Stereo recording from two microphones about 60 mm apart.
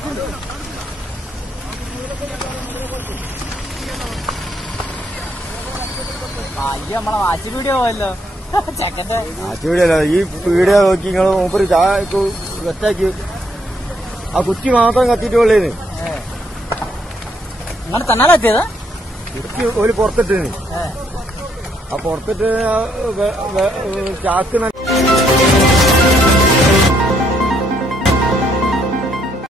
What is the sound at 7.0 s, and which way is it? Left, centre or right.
Speech, left.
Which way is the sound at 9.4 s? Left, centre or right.
Centre.